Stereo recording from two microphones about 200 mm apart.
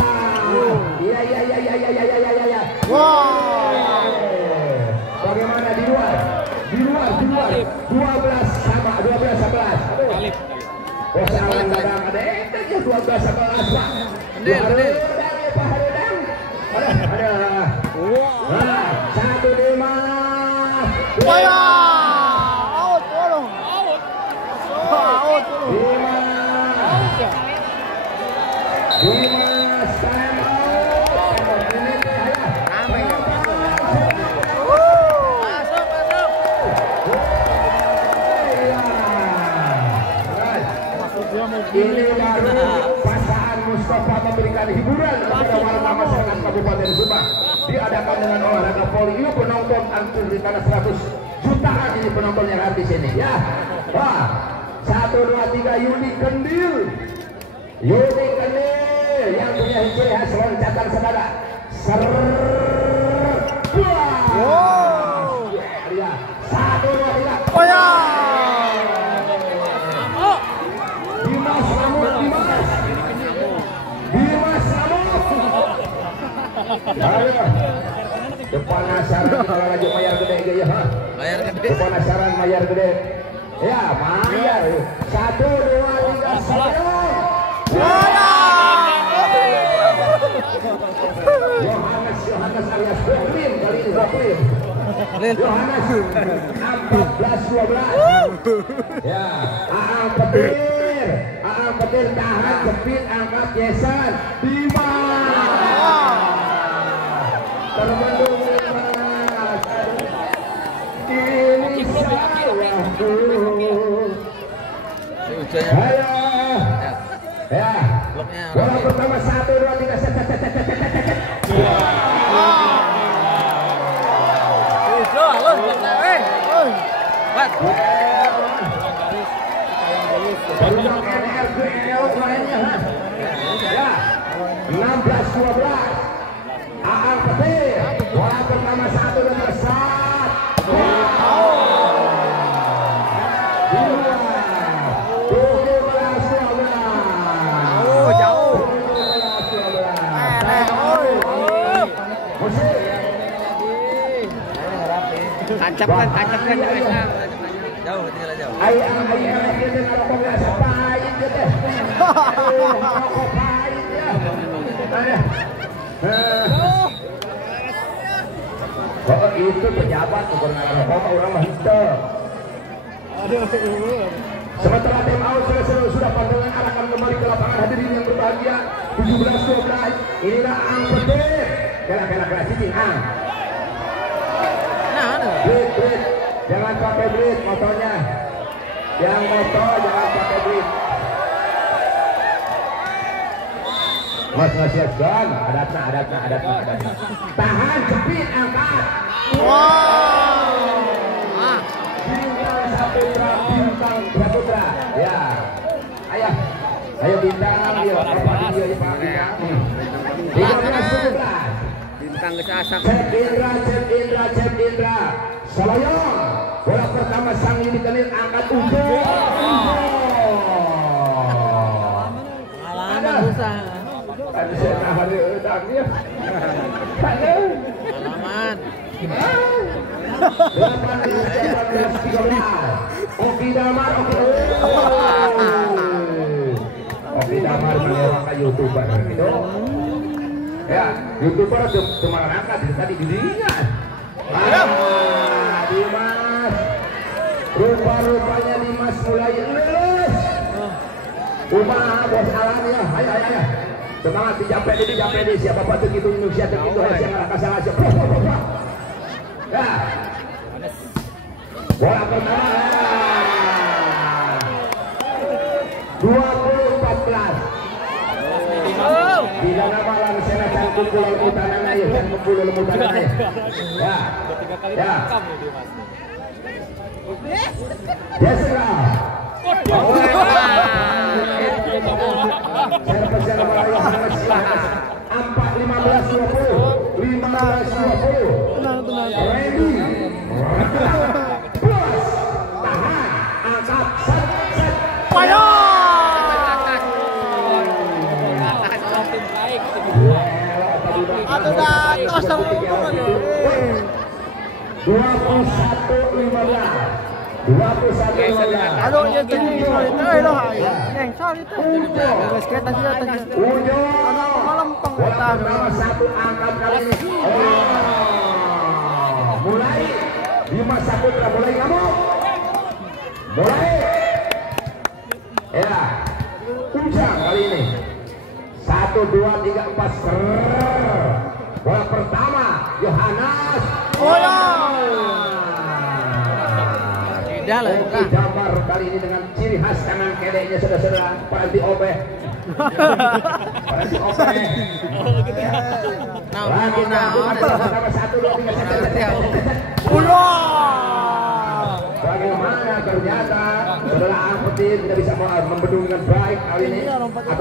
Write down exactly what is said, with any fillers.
Iya iya iya iya iya iya iya iya. Wow. Bagaimana di luar? Di luar, di luar. dua belas sama dua belas sebelas. Kalip. Bos awan dagang ada entek ya dua belas sebelas Pak. Bener bener. Pak Harudang. Ada ada. Wow. Satu lima. Waya. Out tolong. Out. Out tolong. Lima. Lima. Ini baru pasangan Mustafa memberikan hiburan kepada warga masyarakat Kabupaten Subang. Diadakan dengan olahraga voli. Ini penonton hampir di atas seratus jutaan ini penonton yang hadir di sini ya. Wah, satu dua tiga Yudi Kendil. Yudi Kendil yang punya ciri khas loncatan saudara. Ser. Wow. Satu dua tiga. Oh ya. Depanasaran lagi mayar gede gaya ha. Mayar gede. Depanasaran mayar gede. Ya, mayar. Satu dua tiga satu. Bola. Yohanes Yohanes alias Boklin kali ini Boklin. Yohanes empat belas dua belas. Ya, Aang Petir. Aang Petir tahan jepit angkat geser. Bima. Terbendung mas, ini sawahku. Ayo, ya. Bola pertama satu dua tiga set set set set set set set. enam belas dua belas. Aang Petir, bola pertama satu dan besar. tujuh belas dua belas. Oh jauh. Musik. Tancapkan, tancapkan jangan jauh, tinggal jauh. Ayam ayam kita ngerokok nggak sepain gitu. Ngerokok pahit ya. Oh itu pejabat bukan ngerokok orang mah hitam. Sementara tim out selesai sudah pandangan arahkan kembali ke lapangan hadirin yang berbahagia. tujuh belas dua belas. Inilah Aang Petir. Kela kela kela cicing Aang. Nah, brit brit. Jangan pakai brit motornya. Yang motor jangan pakai duit. Mas ngasih jon, adatna, adatna, adatna, adatna. Tahan, cepit, angkat. Wow. Bintang Saputra, bintang Saputra. Ya, ayo, ayo bintang lagi. Bintang kesasak. Cep Indra, Cep Indra, Cep Indra. Saloyong. Bola pertama sang ini kenil angkat ujung. Ada. Ada saya hari udang dia. Ada. Alaman. delapan belas tiga belas. Oki Damar, Oki. Oki Damar melewat ke YouTuber gitu. Ya, YouTuber cuma angkat tadi dirinya. Ah, Dimas. Rupa-rupanya Dimas mulai lulus. Umaha bos alam ya. Ayo ayo ayo. Semangat dijampe ini dijampe ini siapa patut gitu Indonesia gitu ya yang nggak salah siapa. Ya. Bola pertama. dua puluh empat belas. Bila nama langsung akan kumpul lembutan aja, akan kumpul lembutan aja. Ya. Ya. Jessica. Empat lima belas dua puluh, lima belas dua puluh. Ready. Plus. Tahan. Angkat. Set. Set. Ayo. Atau dah kosong. Dua puluh satu lima belas. dua puluh satu lima belas. Aduh, ya jadi itu loh, hai. Yang sorry itu. Terus kita tadi tadi. Ujo. Malam pengetan. Satu angkat kali ini. Mulai Dimas Saputra mulai kamu. Mulai. Ya. Ujang kali ini. Satu dua tiga empat. Bola pertama Yohanes. Bola. Oki Damar kali ini dengan ciri khas tangan kedeknya saudara-saudara Panti Obeh. Panti Obeh. Lagi nah, satu dua tiga ulah. Bagaimana ternyata saudara Ahmad tidak bisa membendung dengan baik kali ini.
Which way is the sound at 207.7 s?
40° right (ahead or behind).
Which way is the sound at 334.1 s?
15° right (ahead or behind).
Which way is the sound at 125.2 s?
5° left (ahead or behind).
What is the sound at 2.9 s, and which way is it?
Speech, 20° right (ahead or behind).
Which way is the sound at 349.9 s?
10° right (ahead or behind).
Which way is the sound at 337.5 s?
5° left (ahead or behind).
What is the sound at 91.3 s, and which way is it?
Speech, 10° right (ahead or behind).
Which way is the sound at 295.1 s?
10° right (ahead or behind).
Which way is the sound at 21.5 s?
20° right (ahead or behind).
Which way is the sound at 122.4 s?
25° right (ahead or behind).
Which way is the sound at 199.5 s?
25° right (ahead or behind).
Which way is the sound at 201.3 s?
60° left (ahead or behind).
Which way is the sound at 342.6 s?
10° right (ahead or behind).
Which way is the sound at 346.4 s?
5° left (ahead or behind).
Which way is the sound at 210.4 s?
Centre (ahead or behind).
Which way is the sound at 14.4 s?
5° left (ahead or behind).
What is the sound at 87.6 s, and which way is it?
Music, 10° right (ahead or behind).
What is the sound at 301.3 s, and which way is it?
Chatter, centre (ahead or behind).